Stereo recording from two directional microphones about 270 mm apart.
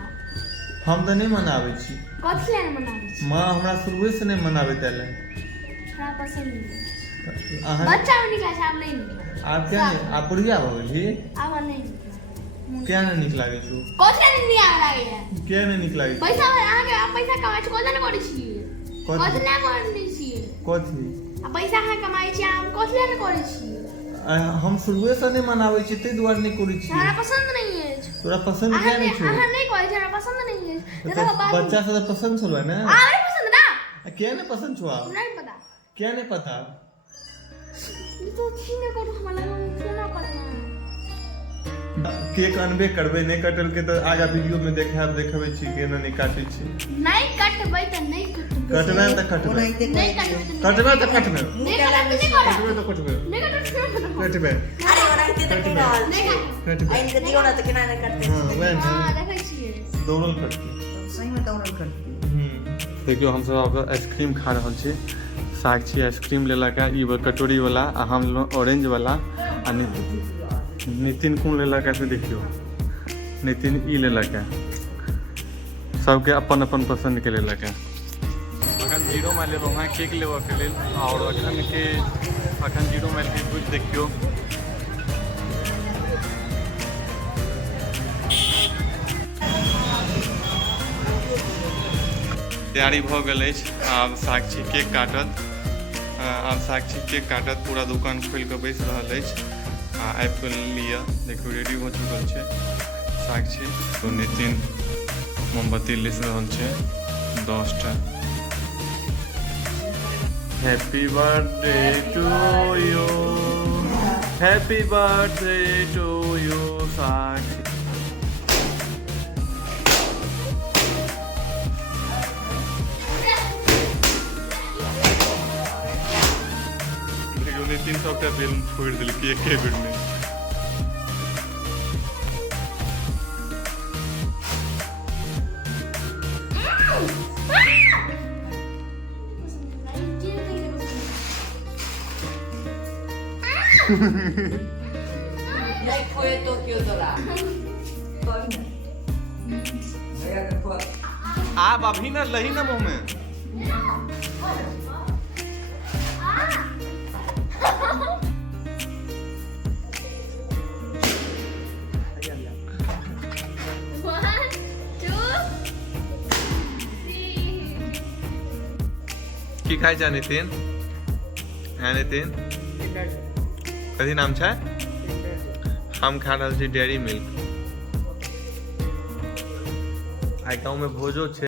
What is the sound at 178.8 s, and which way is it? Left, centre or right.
Music, centre.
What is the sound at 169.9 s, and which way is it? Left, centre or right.
Speech, centre.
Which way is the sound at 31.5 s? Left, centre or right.
Centre.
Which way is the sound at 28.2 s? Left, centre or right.
Centre.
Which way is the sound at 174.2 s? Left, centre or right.
Centre.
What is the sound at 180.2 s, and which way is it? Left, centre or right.
Speech, centre.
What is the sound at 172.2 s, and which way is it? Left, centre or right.
Music, centre.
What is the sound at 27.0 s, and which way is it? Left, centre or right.
A woman's voice, centre.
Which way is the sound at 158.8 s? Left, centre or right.
Centre.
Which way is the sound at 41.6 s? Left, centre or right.
Centre.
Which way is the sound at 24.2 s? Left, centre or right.
Centre.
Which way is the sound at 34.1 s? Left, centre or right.
Centre.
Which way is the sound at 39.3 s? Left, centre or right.
Centre.